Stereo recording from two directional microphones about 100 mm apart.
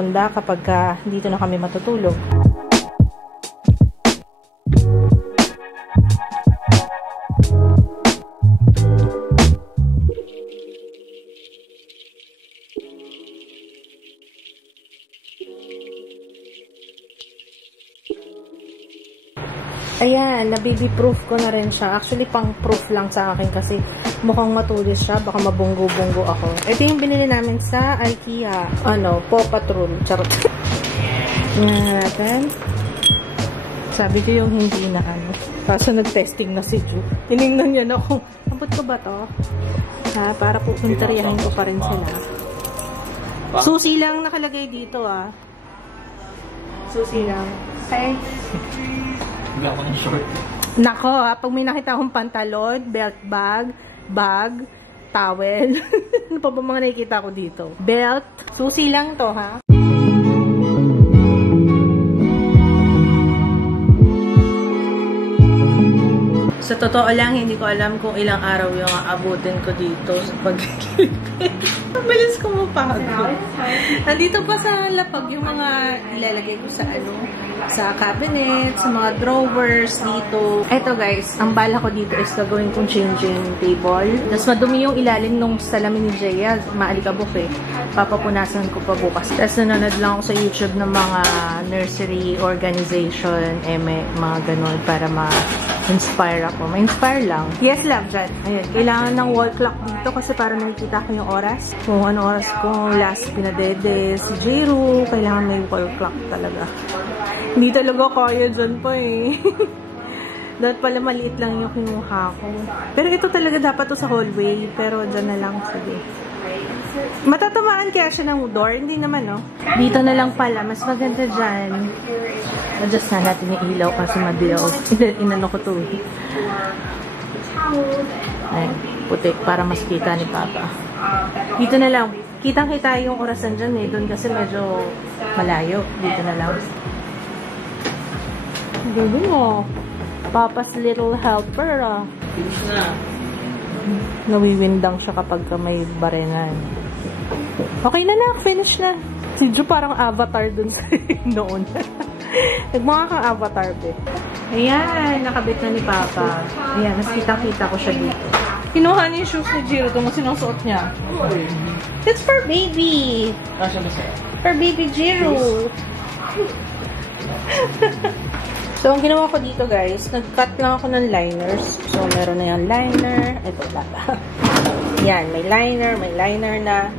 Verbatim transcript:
kapag uh, dito na kami matutulog. Ayan, na-baby-proof ko na rin siya. Actually, pang-proof lang sa akin kasi mukhang matulis siya. Baka mabunggo-bunggo ako. Ito yung binili namin sa IKEA. Ano, Paw Patrol. Charot. Tingnan natin. Sabi ko yung hindi na ano. Kaso nag-testing na si Ju. Tinignan niya na kung, abot ko ba to? Ha, para po interiyahin ko pa rin sila. Susi lang nakalagay dito ah. Susi lang. Okay. Hindi ako ng short. Nako, ha, pag may nakita akong pantalon, belt bag, bag, towel. Ano pa ba mga nakikita ko dito? Belt. Susi lang to, ha? Sa totoo lang, hindi ko alam kung ilang araw yung aabutin ko dito sa pag-ilipin. Mabilis ko mapagod. Nandito pa sa lapag yung mga ilalagay ko sa ano, sa cabinet, sa mga drawers dito. Eto guys, ang bala ko dito is gagawin kong changing table. Tapos madumi yung ilalim nung salamin ni Jaya. Maalikabok eh. Papapunasan ko pa bukas. Tapos nanonood lang ako sa YouTube ng mga nursery organization, eh, may mga ganun para ma-inspire ako. Ma-inspire lang. Yes, love, Jan. Ayun, kailangan ng wall clock dito kasi para nakikita ko yung oras. Kung ano oras ko last pinadede si Jero, kailangan may wall clock talaga. Hindi talaga kaya dyan pa eh. Dapat pala maliit lang yung kinuha ko. Pero ito talaga dapat to sa hallway. Pero dyan na lang. Sige. Matatamaan kaya siya ng door? Hindi naman, no? Dito na lang pala. Mas maganda dyan. Adjust na natin yung ilaw kasi madilaw. Inano ko to eh. Ayan. Puti. Para mas kita ni Papa. Dito na lang. Kitang-kita yung orasan dyan eh. Doon kasi medyo malayo. Dito na lang. Gawin mo. Papa's little helper, ah. Finish na. Nawiwindang siya kapag may barenan. Okay na na. Finish na. Si Ju parang avatar dun sa noon. Nagmukha kang avatar, be. Ayan. Nakabit na ni Papa. Ayan. Mas kita-kita ko siya dito. Kinuha niya yung shoes ni Jero. Ito mo sinusuot niya. It's for baby. For baby Jero. So, ang ginawa ko dito, guys, nag-cut lang ako ng liners. So, meron na yung liner. Ito, baba. Yan, may liner, may liner na.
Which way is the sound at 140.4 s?
20° left (ahead or behind).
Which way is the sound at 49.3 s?
20° right (ahead or behind).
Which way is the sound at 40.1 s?
50° left (ahead or behind).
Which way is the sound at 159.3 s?
15° left (ahead or behind).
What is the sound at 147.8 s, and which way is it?
A woman's voice, 20° left (ahead or behind).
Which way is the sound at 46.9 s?
15° left (ahead or behind).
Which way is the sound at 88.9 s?
15° left (ahead or behind).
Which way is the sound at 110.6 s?
25° left (ahead or behind).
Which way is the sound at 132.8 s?
20° left (ahead or behind).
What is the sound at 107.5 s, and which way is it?
A woman's voice, 25° left (ahead or behind).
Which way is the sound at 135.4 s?
20° left (ahead or behind).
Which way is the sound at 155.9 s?
15° left (ahead or behind).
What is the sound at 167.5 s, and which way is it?
A woman's voice, 15° left (ahead or behind).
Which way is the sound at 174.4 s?
15° right (ahead or behind).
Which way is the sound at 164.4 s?
15° left (ahead or behind).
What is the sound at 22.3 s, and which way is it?
Speech, 25° left (ahead or behind).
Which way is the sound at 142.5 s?
15° right (ahead or behind).